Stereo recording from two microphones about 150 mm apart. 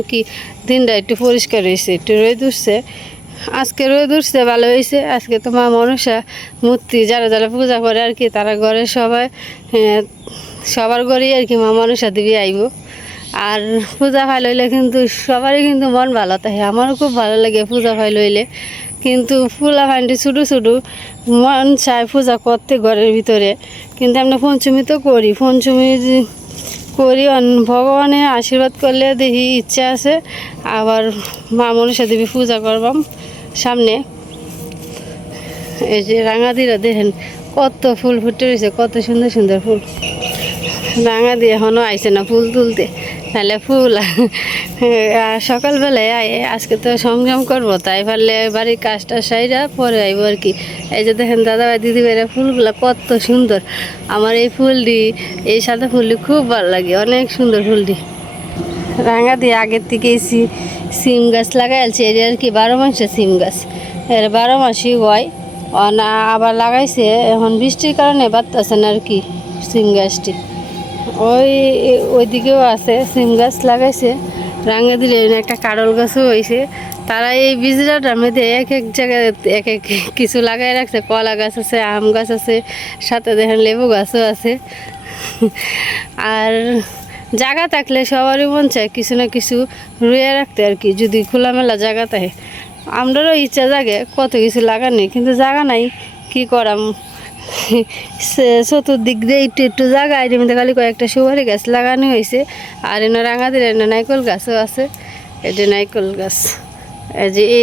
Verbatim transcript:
কি দিনটা একটু পরিষ্কার হয়েছে, একটু রোদ উঠছে। আজকে রোদ উঠছে ভালো হয়েছে। আজকে তো মা মনসা মূর্তি যারা যারা পূজা করে আর কি, তারা ঘরে সবাই সবার ঘরেই আর কি মা মনসা দেবী আইব। আর পূজা ভালো হইলে কিন্তু সবারই কিন্তু মন ভালো থাকে। আমারও খুব ভালো লাগে পূজা ভালো হইলে। কিন্তু ফুলা ফান্ডি ছোটো ছোটো মন চায় পূজা করতে ঘরের ভিতরে, কিন্তু আমরা পঞ্চমী তো করি, পঞ্চমী করি ভগবানের আশীর্বাদ করলে দেখি ইচ্ছা আছে আবার মা মনসা দেবী পূজা করবাম সামনে। এই যে রাঙাদিরা দেখেন কত ফুল ফুটে রয়েছে, কত সুন্দর সুন্দর ফুল। রাঙাদি এখনও আইছে না ফুল তুলতে, নাহলে ফুল আর সকালবেলায় আয়। আজকে তো সংগ্রাম করবো, তাই পারলে বাড়ির কাজটা সাইরা পরে আইব আর কি। এই যে দেখেন দাদাভাই দিদিভাইরা ফুলগুলো কত সুন্দর। আমার এই ফুলটি, এই সাদা ফুলটি খুব ভালো লাগে, অনেক সুন্দর ফুলটি। রাঙা দিয়ে আগের থেকেই সিম গাছ লাগাইছে এর আর কি, বারো মাসে সিম গাছ, এর বারো মাসই হয়। আবার লাগাইছে এখন বৃষ্টির কারণে বাড়তেছে না আর কি সিম গাছটি। ওই ওইদিকেও আছে সিম গাছ লাগাইছে। রাঙা দিলে একটা কারল গাছও হয়েছে। তারা এই বিজরাটার মধ্যে এক এক জায়গায় এক এক কিছু লাগাই রাখছে। কলা গাছ আছে, আম গাছ আছে, সাথে দেখেন লেবু গাছও আছে। আর জায়গা থাকলে সবারই মন চায় কিছু না কিছু রুয়ে রাখতে আর কি, যদি খোলামেলা জায়গা থাকে। আমারও ইচ্ছা জাগে কত কিছু লাগানি, কিন্তু জায়গা নাই, কি করাম। চতুর্দিক দিয়ে একটু একটু জায়গা এর মধ্যে খালি কয়েকটা সুপারি গাছ লাগানো হয়েছে। আর এনে রাঙাদের এনে নাইকল গাছও আছে, এটা নাইকল গাছ। এই যে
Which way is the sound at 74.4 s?
35° left (ahead or behind).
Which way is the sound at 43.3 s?
5° left (ahead or behind).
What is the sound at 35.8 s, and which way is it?
Speech, centre (ahead or behind).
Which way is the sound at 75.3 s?
15° left (ahead or behind).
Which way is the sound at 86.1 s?
5° left (ahead or behind).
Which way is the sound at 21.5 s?
5° left (ahead or behind).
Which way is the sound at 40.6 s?
10° left (ahead or behind).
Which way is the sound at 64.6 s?
5° left (ahead or behind).